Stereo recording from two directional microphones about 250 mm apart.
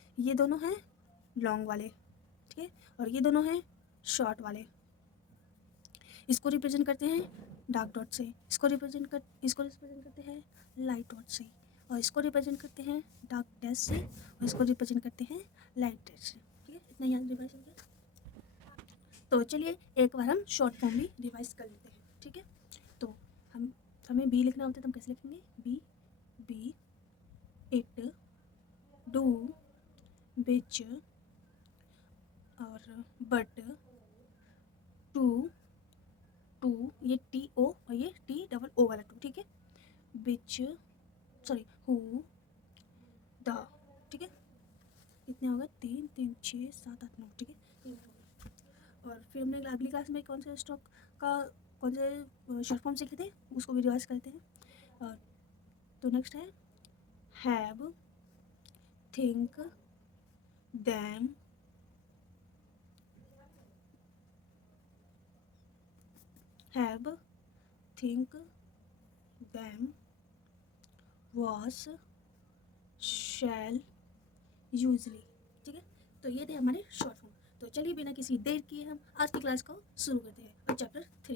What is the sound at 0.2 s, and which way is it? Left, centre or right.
A woman's voice, left.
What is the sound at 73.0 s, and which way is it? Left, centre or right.
A woman's voice, left.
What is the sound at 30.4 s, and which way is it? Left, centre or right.
A woman's voice, left.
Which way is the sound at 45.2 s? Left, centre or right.
Left.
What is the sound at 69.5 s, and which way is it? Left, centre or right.
Speech, left.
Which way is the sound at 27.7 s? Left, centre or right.
Left.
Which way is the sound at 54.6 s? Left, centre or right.
Left.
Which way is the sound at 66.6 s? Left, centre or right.
Left.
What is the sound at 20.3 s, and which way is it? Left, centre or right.
A woman's voice, left.